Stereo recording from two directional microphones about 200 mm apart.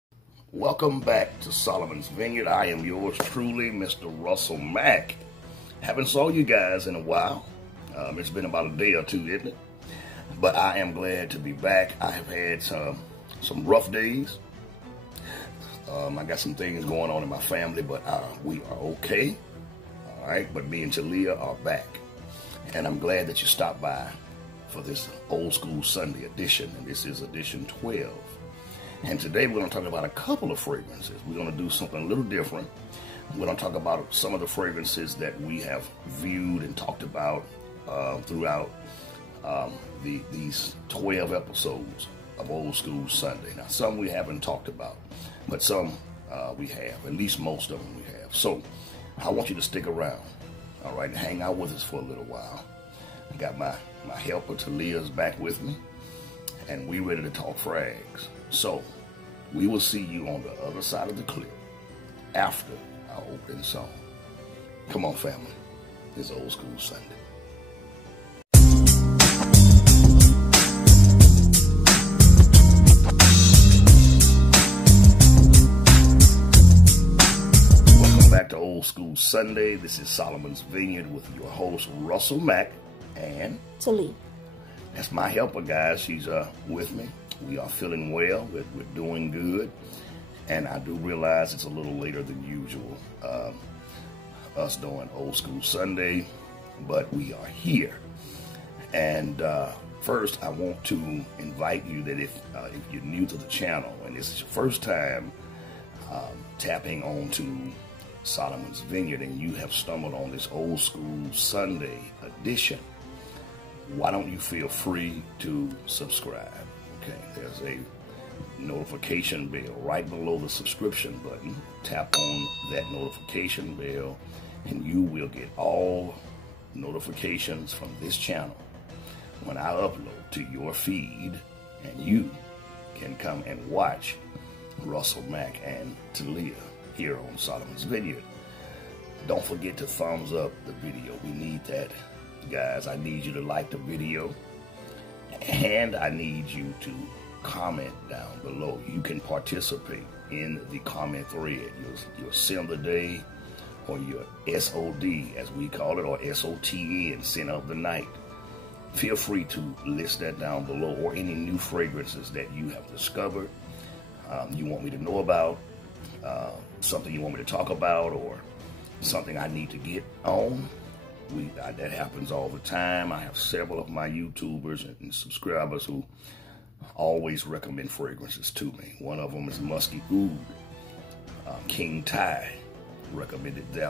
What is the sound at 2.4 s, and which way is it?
Speech, 10° left (ahead or behind).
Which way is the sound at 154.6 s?
10° left (ahead or behind).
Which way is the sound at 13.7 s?
10° left (ahead or behind).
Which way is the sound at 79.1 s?
20° right (ahead or behind).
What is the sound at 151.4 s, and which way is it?
Speech, 10° left (ahead or behind).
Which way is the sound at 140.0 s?
5° left (ahead or behind).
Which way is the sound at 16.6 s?
10° left (ahead or behind).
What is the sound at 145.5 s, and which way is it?
Speech, 5° left (ahead or behind).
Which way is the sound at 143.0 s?
10° left (ahead or behind).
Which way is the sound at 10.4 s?
10° left (ahead or behind).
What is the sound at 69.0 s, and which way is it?
Music, centre (ahead or behind).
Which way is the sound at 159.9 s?
5° left (ahead or behind).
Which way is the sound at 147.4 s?
10° left (ahead or behind).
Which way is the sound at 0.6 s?
10° left (ahead or behind).